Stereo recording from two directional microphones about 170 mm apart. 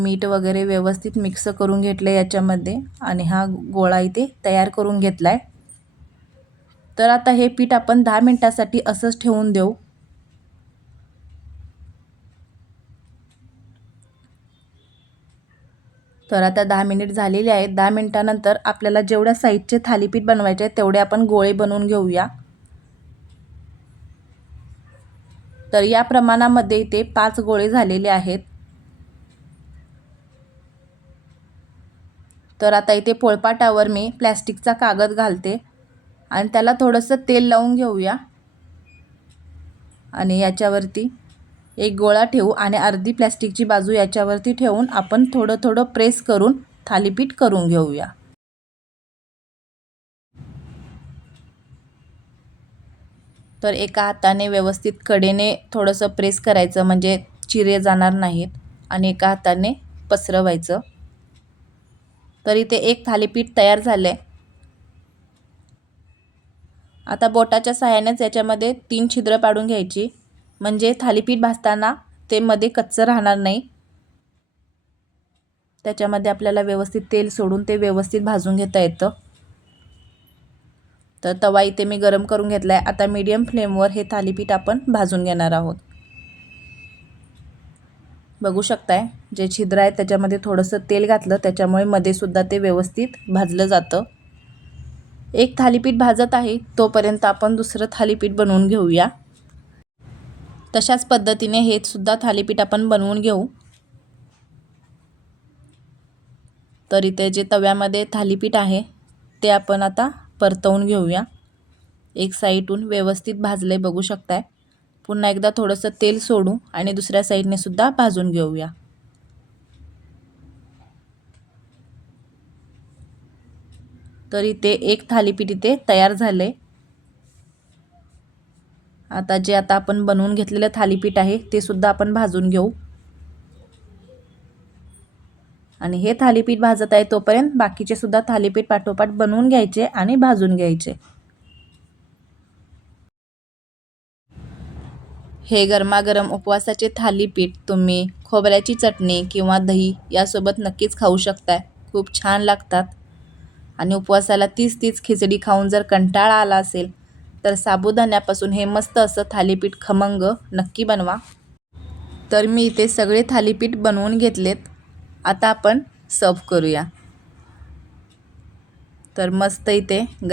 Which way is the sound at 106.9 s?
25° right (ahead or behind).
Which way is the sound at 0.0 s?
25° right (ahead or behind).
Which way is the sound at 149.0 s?
25° right (ahead or behind).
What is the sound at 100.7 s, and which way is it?
A woman's voice, 25° right (ahead or behind).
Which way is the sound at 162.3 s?
20° right (ahead or behind).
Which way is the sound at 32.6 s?
25° right (ahead or behind).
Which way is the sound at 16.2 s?
25° right (ahead or behind).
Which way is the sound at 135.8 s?
25° right (ahead or behind).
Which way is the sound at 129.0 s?
25° right (ahead or behind).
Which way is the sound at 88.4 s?
25° right (ahead or behind).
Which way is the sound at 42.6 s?
25° right (ahead or behind).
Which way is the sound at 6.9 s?
25° right (ahead or behind).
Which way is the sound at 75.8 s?
25° right (ahead or behind).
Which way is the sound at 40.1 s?
20° right (ahead or behind).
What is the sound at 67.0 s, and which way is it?
A woman's voice, 25° right (ahead or behind).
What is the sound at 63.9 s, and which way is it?
A woman's voice, 25° right (ahead or behind).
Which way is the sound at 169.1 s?
20° right (ahead or behind).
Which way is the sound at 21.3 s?
25° right (ahead or behind).